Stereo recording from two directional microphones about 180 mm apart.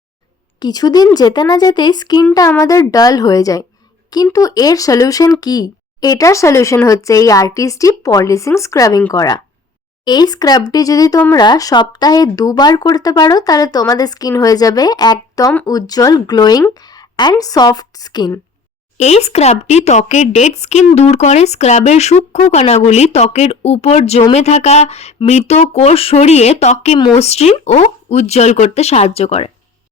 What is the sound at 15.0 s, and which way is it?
A woman's voice, 20° left (ahead or behind).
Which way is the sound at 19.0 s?
35° left (ahead or behind).